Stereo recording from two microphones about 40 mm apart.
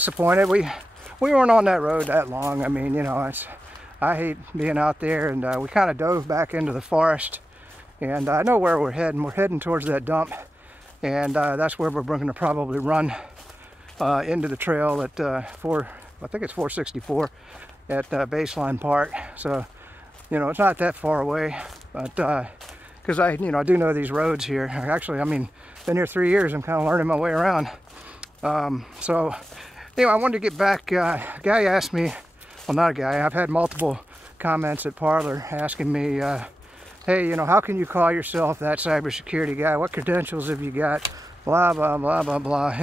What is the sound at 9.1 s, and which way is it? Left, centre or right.
Speech, right.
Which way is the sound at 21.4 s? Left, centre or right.
Centre.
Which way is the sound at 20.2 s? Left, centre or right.
Right.